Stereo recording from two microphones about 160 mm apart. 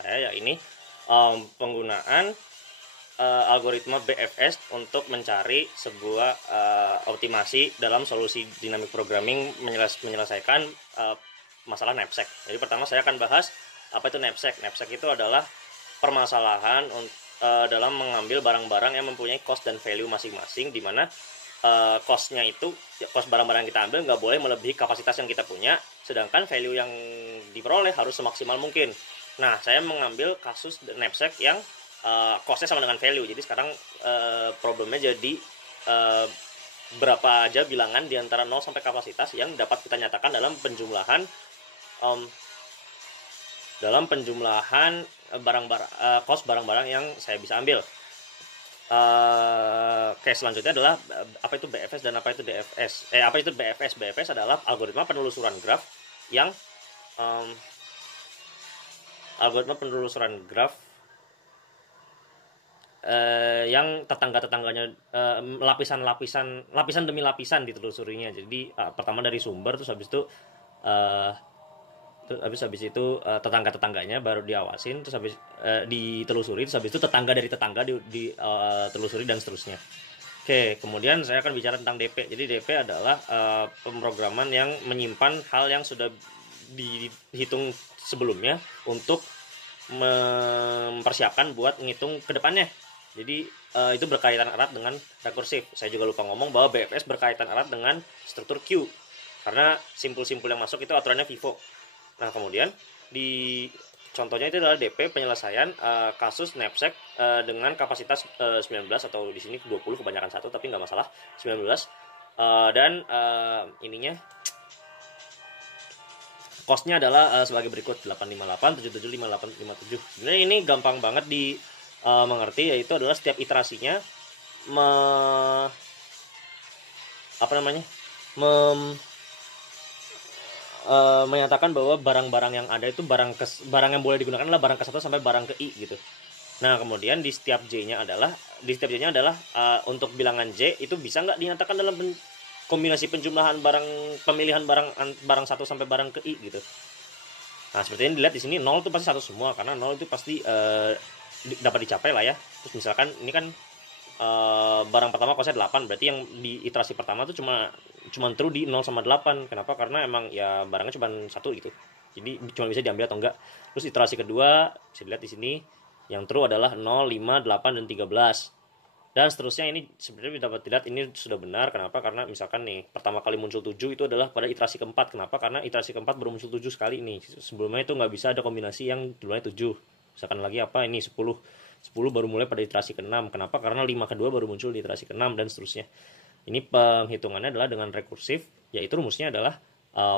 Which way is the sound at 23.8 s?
60° left (ahead or behind).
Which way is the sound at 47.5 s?
60° left (ahead or behind).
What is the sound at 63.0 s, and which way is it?
Speech, 65° left (ahead or behind).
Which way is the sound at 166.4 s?
55° left (ahead or behind).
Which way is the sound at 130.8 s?
40° left (ahead or behind).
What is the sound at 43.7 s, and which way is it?
Speech, 60° left (ahead or behind).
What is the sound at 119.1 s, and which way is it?
A man's voice, 60° left (ahead or behind).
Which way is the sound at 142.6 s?
55° left (ahead or behind).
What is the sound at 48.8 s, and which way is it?
Speech, 65° left (ahead or behind).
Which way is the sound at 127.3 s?
55° left (ahead or behind).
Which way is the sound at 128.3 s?
45° left (ahead or behind).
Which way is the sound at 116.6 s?
60° left (ahead or behind).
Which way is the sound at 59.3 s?
65° left (ahead or behind).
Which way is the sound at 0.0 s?
55° left (ahead or behind).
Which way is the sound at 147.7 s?
55° left (ahead or behind).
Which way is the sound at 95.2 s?
60° left (ahead or behind).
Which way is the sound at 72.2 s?
65° left (ahead or behind).